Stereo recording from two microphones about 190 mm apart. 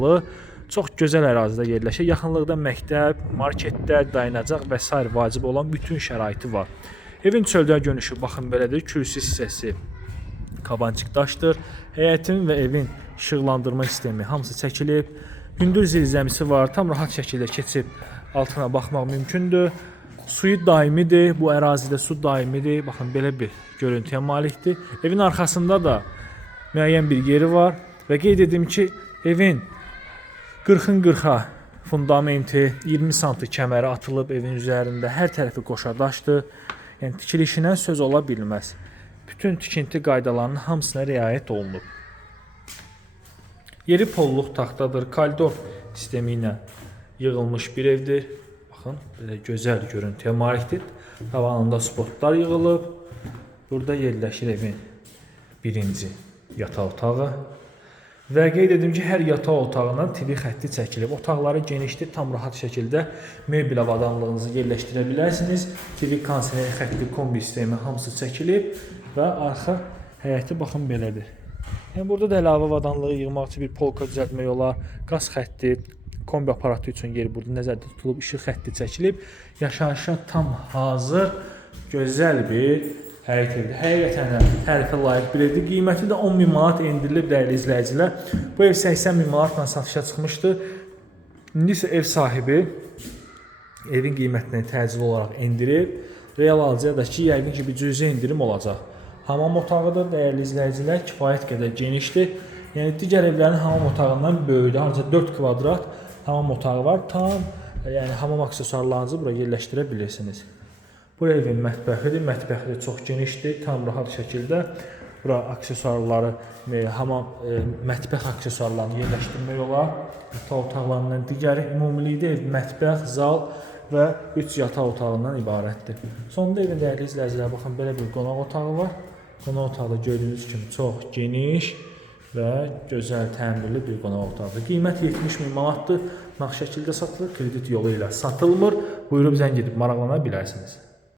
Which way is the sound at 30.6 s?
5° right (ahead or behind).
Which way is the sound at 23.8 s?
5° right (ahead or behind).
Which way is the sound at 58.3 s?
5° right (ahead or behind).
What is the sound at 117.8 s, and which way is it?
A man's voice, 25° right (ahead or behind).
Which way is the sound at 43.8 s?
5° right (ahead or behind).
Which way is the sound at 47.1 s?
5° right (ahead or behind).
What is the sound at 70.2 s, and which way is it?
A man's voice, 10° right (ahead or behind).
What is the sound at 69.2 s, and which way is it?
Speech, 20° right (ahead or behind).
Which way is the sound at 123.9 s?
10° right (ahead or behind).